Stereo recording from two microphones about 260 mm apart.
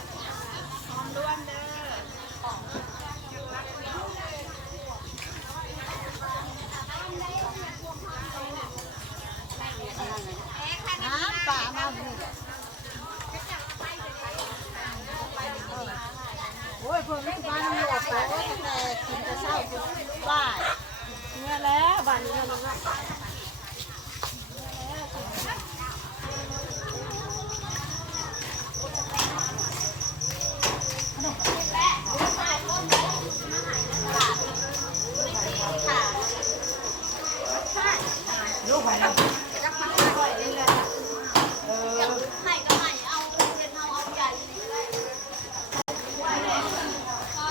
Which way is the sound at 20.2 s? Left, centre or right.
Centre.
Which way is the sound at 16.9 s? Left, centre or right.
Centre.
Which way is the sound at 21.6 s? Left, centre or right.
Right.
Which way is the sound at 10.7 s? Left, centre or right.
Centre.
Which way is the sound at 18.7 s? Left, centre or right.
Centre.